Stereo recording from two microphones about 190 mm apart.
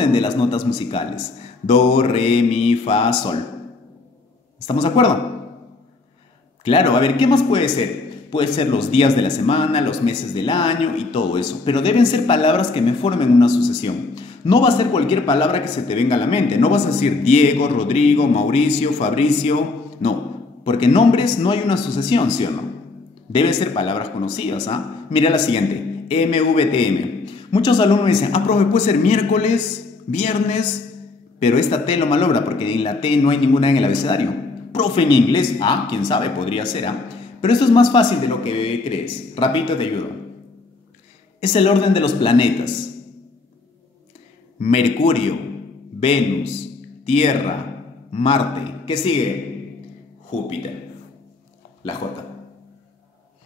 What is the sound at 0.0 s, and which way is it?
Speech, 25° left (ahead or behind).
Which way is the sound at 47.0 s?
35° left (ahead or behind).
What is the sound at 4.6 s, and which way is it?
Speech, 25° left (ahead or behind).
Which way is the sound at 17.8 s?
35° left (ahead or behind).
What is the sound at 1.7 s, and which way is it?
Mantra, 30° left (ahead or behind).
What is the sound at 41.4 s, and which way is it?
A man's voice, 30° left (ahead or behind).